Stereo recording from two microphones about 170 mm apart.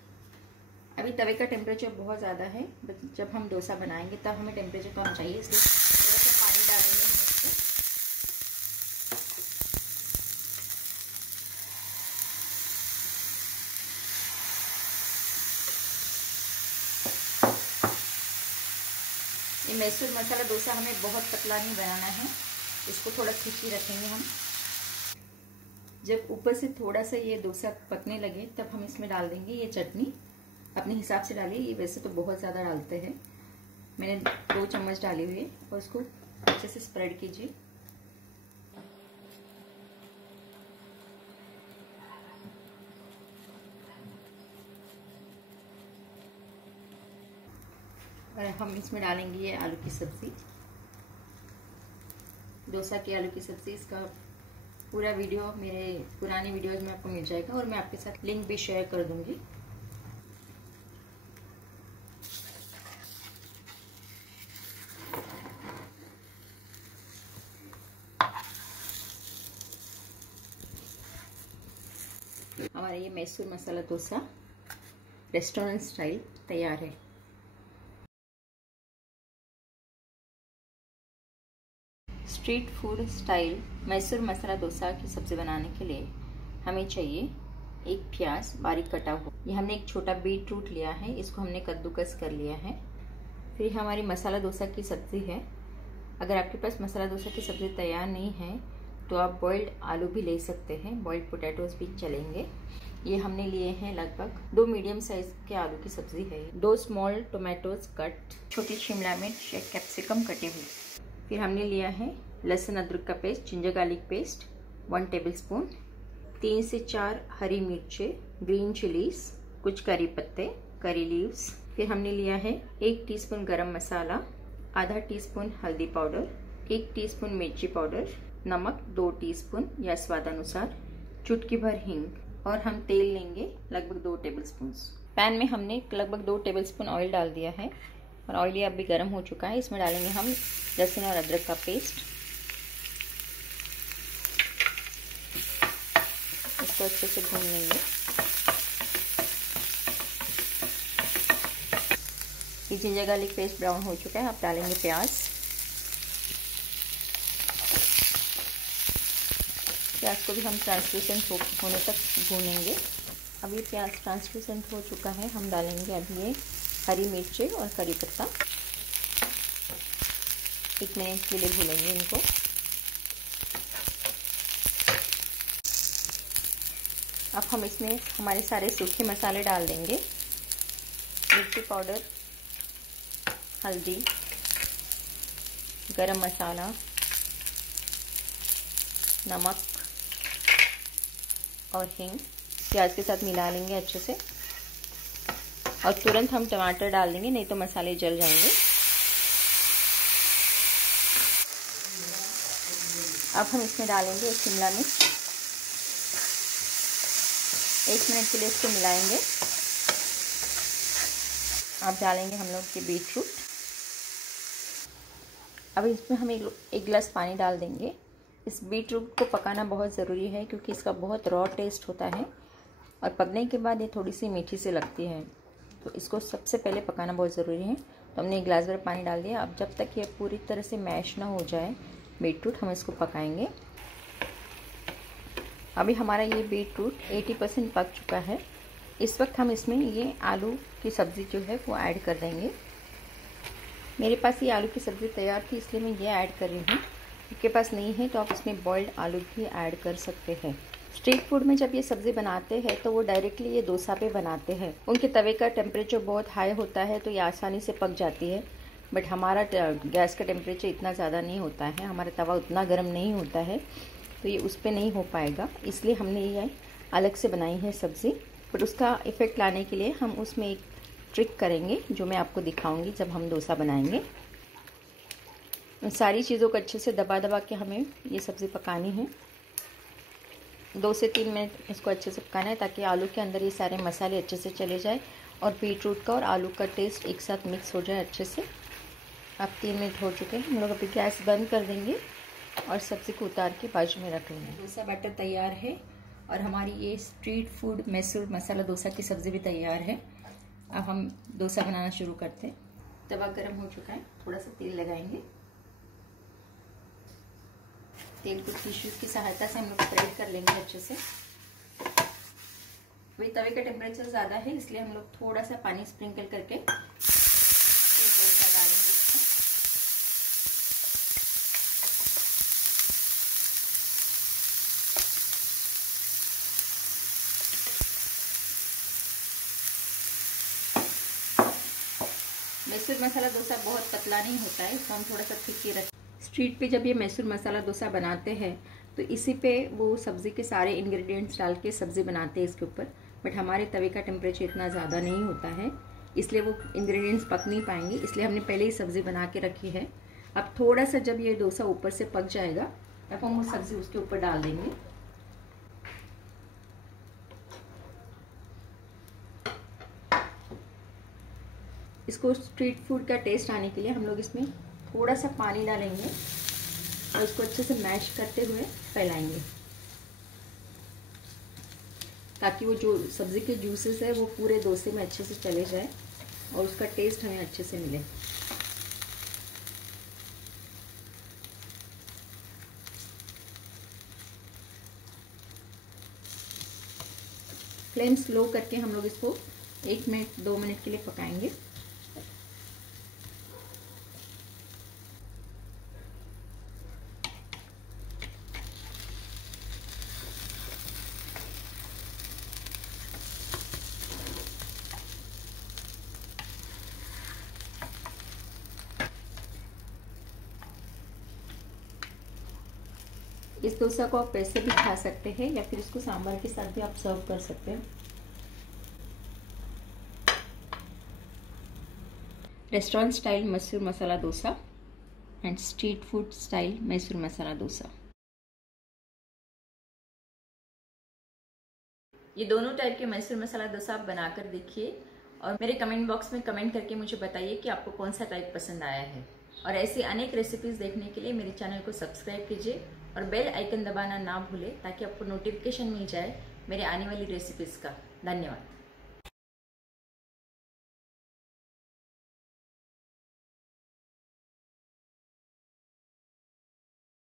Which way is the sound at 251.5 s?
Centre (ahead or behind).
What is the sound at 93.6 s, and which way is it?
Speech, centre (ahead or behind).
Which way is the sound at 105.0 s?
5° left (ahead or behind).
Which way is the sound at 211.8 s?
5° left (ahead or behind).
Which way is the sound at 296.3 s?
75° right (ahead or behind).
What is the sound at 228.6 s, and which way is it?
Speech, 5° left (ahead or behind).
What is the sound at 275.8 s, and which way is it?
A woman's voice, centre (ahead or behind).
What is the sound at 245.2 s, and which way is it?
A woman's voice, 20° left (ahead or behind).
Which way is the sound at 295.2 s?
60° right (ahead or behind).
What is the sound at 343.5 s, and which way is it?
Speech, 60° right (ahead or behind).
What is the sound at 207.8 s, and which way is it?
A woman's voice, 5° left (ahead or behind).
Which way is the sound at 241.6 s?
10° left (ahead or behind).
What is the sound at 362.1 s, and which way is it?
Speech, 60° right (ahead or behind).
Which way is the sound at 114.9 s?
Centre (ahead or behind).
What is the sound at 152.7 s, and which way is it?
Frying, 10° right (ahead or behind).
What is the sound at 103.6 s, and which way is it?
Speech, 5° left (ahead or behind).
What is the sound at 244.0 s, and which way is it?
Speech, 5° left (ahead or behind).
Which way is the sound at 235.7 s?
Centre (ahead or behind).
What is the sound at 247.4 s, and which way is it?
Speech, centre (ahead or behind).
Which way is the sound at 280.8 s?
Centre (ahead or behind).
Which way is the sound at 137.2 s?
5° right (ahead or behind).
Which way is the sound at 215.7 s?
5° left (ahead or behind).